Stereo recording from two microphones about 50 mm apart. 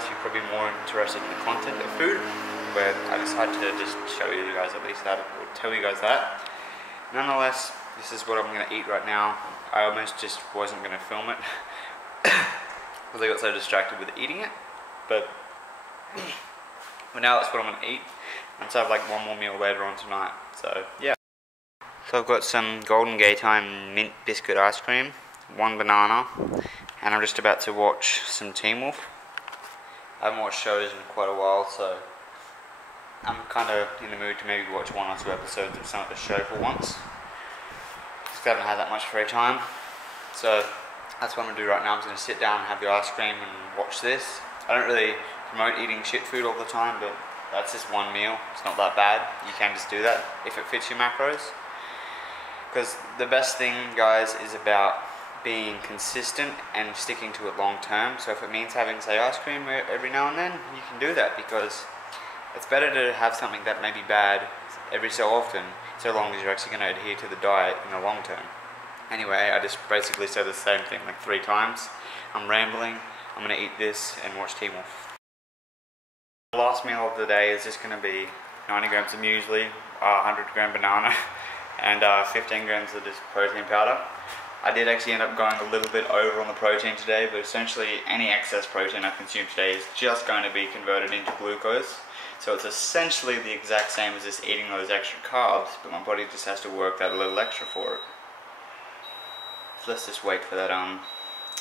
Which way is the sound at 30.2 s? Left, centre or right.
Centre.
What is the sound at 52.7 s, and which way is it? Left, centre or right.
Speech, centre.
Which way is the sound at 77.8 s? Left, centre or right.
Left.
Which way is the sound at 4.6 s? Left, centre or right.
Centre.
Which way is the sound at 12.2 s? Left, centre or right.
Centre.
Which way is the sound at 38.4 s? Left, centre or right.
Centre.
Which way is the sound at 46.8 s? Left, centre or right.
Centre.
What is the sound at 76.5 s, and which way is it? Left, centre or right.
Speech, centre.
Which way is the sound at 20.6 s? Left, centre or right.
Centre.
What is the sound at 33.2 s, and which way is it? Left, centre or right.
Speech, centre.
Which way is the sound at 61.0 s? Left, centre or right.
Centre.